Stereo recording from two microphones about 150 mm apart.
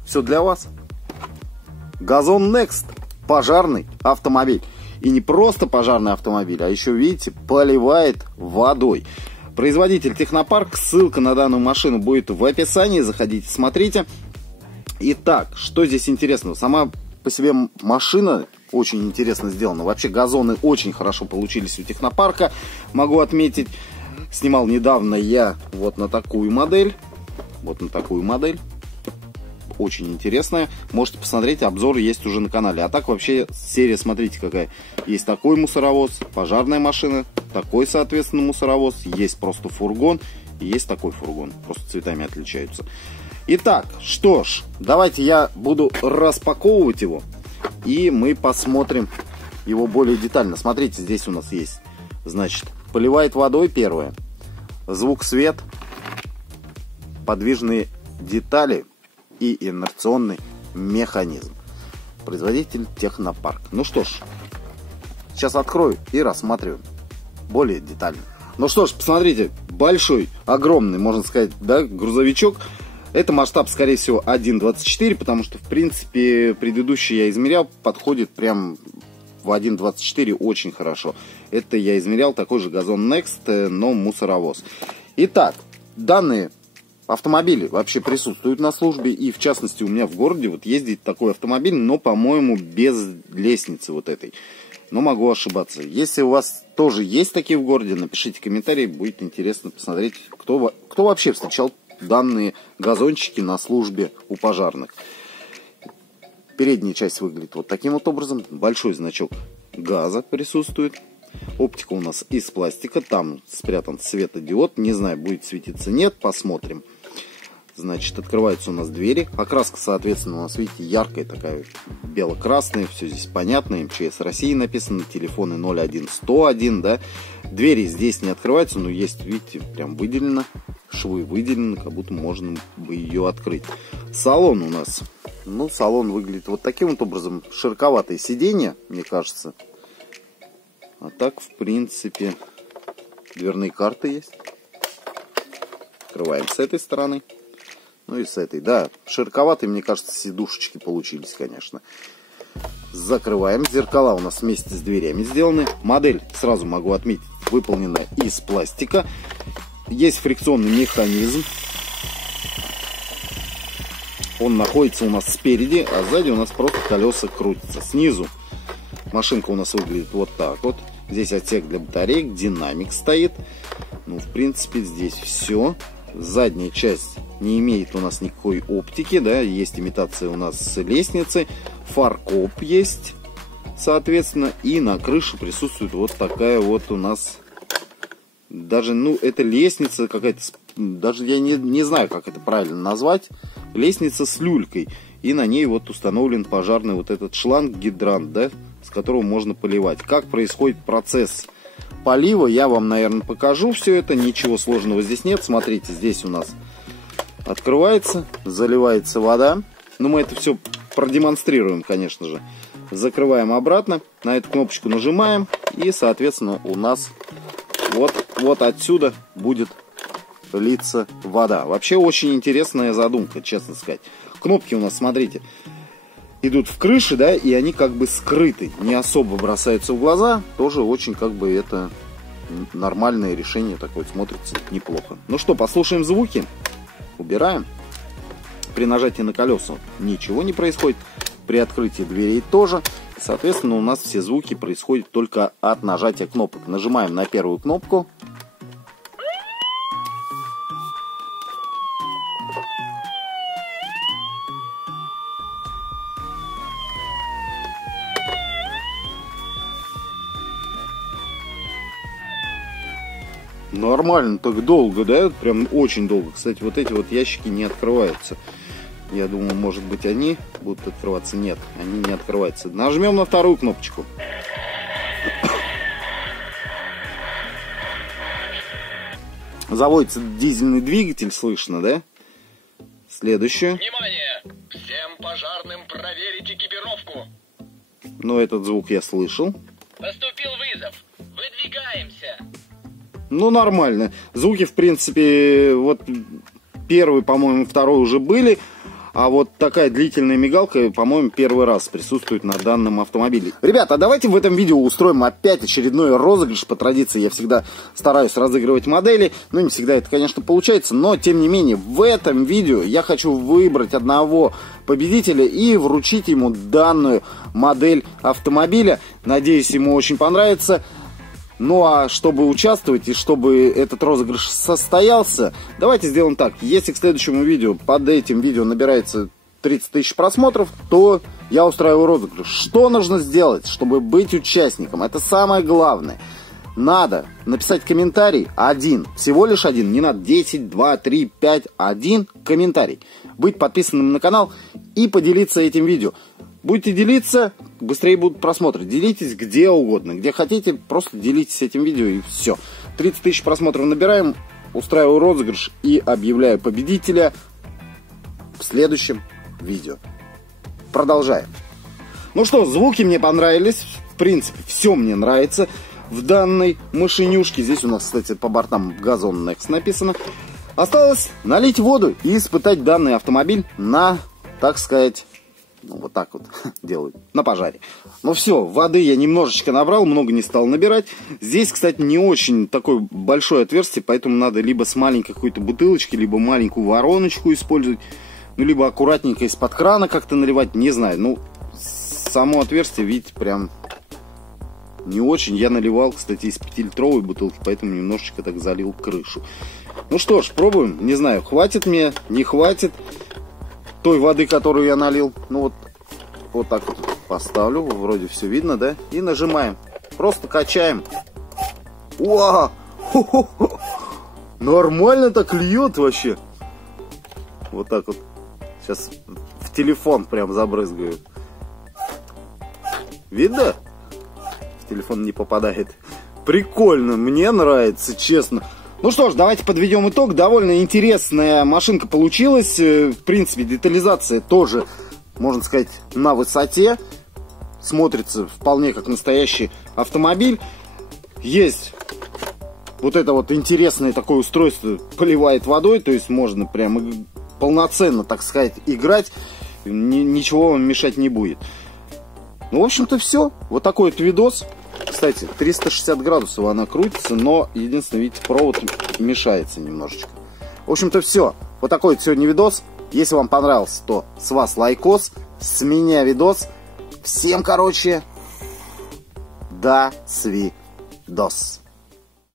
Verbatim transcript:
Все для вас. Газон Next. Пожарный автомобиль. И не просто пожарный автомобиль, а еще, видите, поливает водой. Производитель Технопарк. Ссылка на данную машину будет в описании. Заходите, смотрите. Итак, что здесь интересного? Сама по себе машина очень интересно сделана. Вообще газоны очень хорошо получились у Технопарка. Могу отметить, снимал недавно я вот на такую модель. Вот на такую модель. Очень интересная. Можете посмотреть, обзор есть уже на канале. А так вообще серия, смотрите какая. Есть такой мусоровоз, пожарная машина, такой, соответственно, мусоровоз. Есть просто фургон, и есть такой фургон. Просто цветами отличаются. Итак, что ж, давайте я буду распаковывать его, и мы посмотрим его более детально. Смотрите, здесь у нас есть, значит, поливает водой первое, звук, свет, подвижные детали и инерционный механизм. Производитель Технопарк. Ну что ж, сейчас открою и рассматриваем более детально. Ну что ж, посмотрите, большой, огромный, можно сказать, да, грузовичок. Это масштаб, скорее всего, один двадцать четыре, потому что, в принципе, предыдущий я измерял, подходит прям в один двадцать четыре очень хорошо. Это я измерял такой же газон Next, но мусоровоз. Итак, данные автомобили вообще присутствуют на службе, и в частности у меня в городе вот ездит такой автомобиль, но, по-моему, без лестницы вот этой. Но могу ошибаться. Если у вас тоже есть такие в городе, напишите комментарии, будет интересно посмотреть, кто, кто вообще встречал данные газончики на службе у пожарных. Передняя часть выглядит вот таким вот образом. Большой значок газа присутствует. Оптика у нас из пластика. Там спрятан светодиод. Не знаю, будет светиться, нет. Посмотрим. Значит, открываются у нас двери. Окраска, соответственно, у нас, видите, яркая такая, бело-красная. Все здесь понятно. эм че эс России написано. Телефоны ноль один сто один, да. Двери здесь не открываются, но есть, видите, прям выделено. Швы выделены, как будто можно бы ее открыть. Салон у нас. Ну, салон выглядит вот таким вот образом. Широковатое сиденье, мне кажется. А так, в принципе, дверные карты есть. Открываем с этой стороны. Ну и с этой. Да, широковатые, мне кажется, сидушечки получились, конечно. Закрываем. Зеркала у нас вместе с дверями сделаны. Модель, сразу могу отметить, выполнена из пластика. Есть фрикционный механизм. Он находится у нас спереди, а сзади у нас просто колеса крутятся. Снизу машинка у нас выглядит вот так вот. Здесь отсек для батареек, динамик стоит. Ну, в принципе, здесь все. Задняя часть не имеет у нас никакой оптики, да, есть имитация у нас лестницы. Фаркоп есть, соответственно, и на крыше присутствует вот такая вот у нас... Даже, ну, это лестница какая-то, даже я не, не знаю, как это правильно назвать. Лестница с люлькой. И на ней вот установлен пожарный вот этот шланг, гидрант, да, с которого можно поливать. Как происходит процесс полива, я вам, наверное, покажу все это. Ничего сложного здесь нет. Смотрите, здесь у нас открывается, заливается вода. Ну, мы это все продемонстрируем, конечно же. Закрываем обратно. На эту кнопочку нажимаем. И, соответственно, у нас... Вот, вот отсюда будет литься вода. Вообще очень интересная задумка, честно сказать. Кнопки у нас, смотрите, идут в крыше, да, и они как бы скрыты, не особо бросаются в глаза. Тоже очень как бы это нормальное решение, такое смотрится неплохо. Ну что, послушаем звуки. Убираем. При нажатии на колеса ничего не происходит. При открытии дверей тоже. Соответственно, у нас все звуки происходят только от нажатия кнопок. Нажимаем на первую кнопку. Нормально, так долго, да? Прям очень долго. Кстати, вот эти вот ящики не открываются. Я думаю, может быть, они будут открываться. Нет, они не открываются. Нажмем на вторую кнопочку. Заводится дизельный двигатель, слышно, да? Следующее. Внимание! Всем пожарным проверить экипировку. Ну, этот звук я слышал. Поступил вызов. Выдвигаемся. Ну, нормально. Звуки, в принципе, вот первый, по-моему, второй уже были. А вот такая длительная мигалка, по-моему, первый раз присутствует на данном автомобиле. Ребята, давайте в этом видео устроим опять очередной розыгрыш. По традиции я всегда стараюсь разыгрывать модели. Ну, не всегда это, конечно, получается. Но, тем не менее, в этом видео я хочу выбрать одного победителя и вручить ему данную модель автомобиля. Надеюсь, ему очень понравится. Ну а чтобы участвовать и чтобы этот розыгрыш состоялся, давайте сделаем так. Если к следующему видео, под этим видео набирается тридцать тысяч просмотров, то я устраиваю розыгрыш. Что нужно сделать, чтобы быть участником? Это самое главное. Надо написать комментарий один, всего лишь один, не надо десять, два, три, пять, один комментарий. Быть подписанным на канал и поделиться этим видео. Будете делиться, быстрее будут просмотры. Делитесь где угодно, где хотите, просто делитесь этим видео и все. тридцать тысяч просмотров набираем, устраиваю розыгрыш и объявляю победителя в следующем видео. Продолжаем. Ну что, звуки мне понравились, в принципе, все мне нравится в данной машинюшке. Здесь у нас, кстати, по бортам Газон Next написано. Осталось налить воду и испытать данный автомобиль на, так сказать... Ну, вот так вот делают, на пожаре. Ну все, воды я немножечко набрал, много не стал набирать. Здесь, кстати, не очень такое большое отверстие, поэтому надо либо с маленькой какой-то бутылочки, либо маленькую вороночку использовать, ну, либо аккуратненько из-под крана как-то наливать, не знаю. Ну, само отверстие, видите, прям не очень. Я наливал, кстати, из пятилитровой бутылки, поэтому немножечко так залил крышу. Ну что ж, пробуем. Не знаю, хватит мне, не хватит той воды, которую я налил. Ну вот, вот так вот поставлю, вроде все видно, да? И нажимаем, просто качаем. Уа! Хо-хо-хо! Нормально так льет вообще. Вот так вот. Сейчас в телефон прям забрызгаю. Видно? В телефон не попадает. Прикольно, мне нравится, честно. Ну что ж, давайте подведем итог. Довольно интересная машинка получилась. В принципе, детализация тоже, можно сказать, на высоте. Смотрится вполне как настоящий автомобиль. Есть вот это вот интересное такое устройство, поливает водой. То есть можно прямо полноценно, так сказать, играть. Ничего вам мешать не будет. Ну, в общем-то, все. Вот такой вот видос. Кстати, триста шестьдесят градусов она крутится, но единственное, видите, провод мешается немножечко. В общем-то, все. Вот такой вот сегодня видос. Если вам понравился, то с вас лайкос, с меня видос. Всем, короче, до свидос.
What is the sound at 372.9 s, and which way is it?
Speech, 50° left (ahead or behind).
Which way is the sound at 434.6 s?
25° left (ahead or behind).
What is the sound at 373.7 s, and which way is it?
Speech, 25° left (ahead or behind).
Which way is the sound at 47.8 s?
50° left (ahead or behind).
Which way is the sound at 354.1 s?
30° left (ahead or behind).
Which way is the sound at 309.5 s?
25° left (ahead or behind).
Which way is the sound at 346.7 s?
55° left (ahead or behind).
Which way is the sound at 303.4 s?
30° left (ahead or behind).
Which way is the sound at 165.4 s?
50° left (ahead or behind).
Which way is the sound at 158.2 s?
40° left (ahead or behind).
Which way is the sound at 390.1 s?
55° left (ahead or behind).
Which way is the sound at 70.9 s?
35° left (ahead or behind).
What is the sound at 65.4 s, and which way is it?
Speech, 25° left (ahead or behind).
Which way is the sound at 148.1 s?
25° left (ahead or behind).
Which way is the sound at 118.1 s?
50° left (ahead or behind).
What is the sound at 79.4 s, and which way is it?
Speech, 40° left (ahead or behind).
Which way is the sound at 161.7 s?
Centre (ahead or behind).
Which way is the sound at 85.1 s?
45° left (ahead or behind).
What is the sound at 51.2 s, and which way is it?
Speech, 50° left (ahead or behind).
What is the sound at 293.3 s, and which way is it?
Speech, 50° left (ahead or behind).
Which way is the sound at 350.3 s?
30° left (ahead or behind).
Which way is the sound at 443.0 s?
40° left (ahead or behind).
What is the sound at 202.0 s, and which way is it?
Speech, 30° left (ahead or behind).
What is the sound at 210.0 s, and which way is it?
Speech, 50° left (ahead or behind).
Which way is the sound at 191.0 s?
35° left (ahead or behind).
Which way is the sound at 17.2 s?
30° left (ahead or behind).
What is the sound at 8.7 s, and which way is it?
Speech, 50° left (ahead or behind).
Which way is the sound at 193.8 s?
50° left (ahead or behind).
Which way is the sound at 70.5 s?
35° left (ahead or behind).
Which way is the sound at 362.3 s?
55° left (ahead or behind).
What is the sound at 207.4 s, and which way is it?
Speech, 50° left (ahead or behind).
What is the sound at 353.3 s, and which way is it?
Speech, 55° left (ahead or behind).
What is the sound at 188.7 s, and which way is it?
Speech, 55° left (ahead or behind).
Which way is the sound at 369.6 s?
55° left (ahead or behind).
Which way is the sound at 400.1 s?
60° left (ahead or behind).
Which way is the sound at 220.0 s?
5° left (ahead or behind).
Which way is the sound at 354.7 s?
40° left (ahead or behind).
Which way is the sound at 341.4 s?
35° left (ahead or behind).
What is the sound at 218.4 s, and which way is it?
Speech, 55° left (ahead or behind).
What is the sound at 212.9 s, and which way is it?
Speech, 60° left (ahead or behind).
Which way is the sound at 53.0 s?
35° left (ahead or behind).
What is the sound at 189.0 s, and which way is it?
Speech, 55° left (ahead or behind).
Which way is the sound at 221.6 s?
50° left (ahead or behind).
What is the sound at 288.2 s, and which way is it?
Speech, 50° left (ahead or behind).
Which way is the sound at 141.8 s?
55° left (ahead or behind).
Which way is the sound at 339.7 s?
55° left (ahead or behind).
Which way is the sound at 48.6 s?
35° left (ahead or behind).